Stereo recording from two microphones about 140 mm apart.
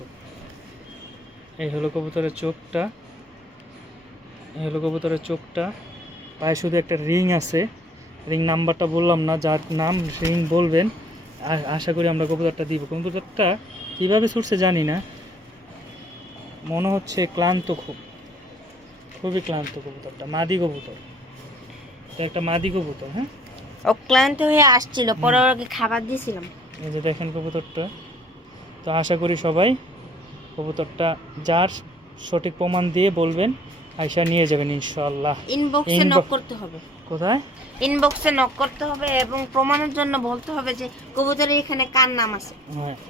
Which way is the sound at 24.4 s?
15° right (ahead or behind).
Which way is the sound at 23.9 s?
5° left (ahead or behind).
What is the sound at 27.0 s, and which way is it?
Speech, 40° right (ahead or behind).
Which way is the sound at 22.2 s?
40° right (ahead or behind).